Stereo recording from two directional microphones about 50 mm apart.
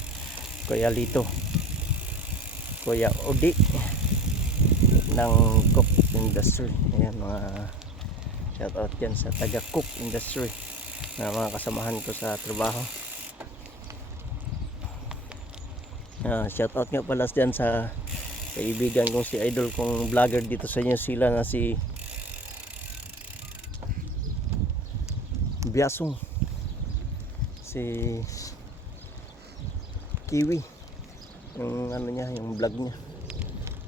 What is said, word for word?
Kuya Lito, Kuya Odi ng Cook Industry. Ayan, mga shout out yan sa taga Cook Industry na mga kasamahan ko sa trabaho. Uh, shout out nga pala dyan sa kaibigan kong si idol kong vlogger dito sa New Zealand na si Biasong, si Kiwi, yung ano niya, yung vlog niya.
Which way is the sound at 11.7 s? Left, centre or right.
Left.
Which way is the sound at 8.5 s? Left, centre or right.
Left.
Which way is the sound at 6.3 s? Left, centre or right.
Left.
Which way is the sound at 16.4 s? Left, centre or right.
Left.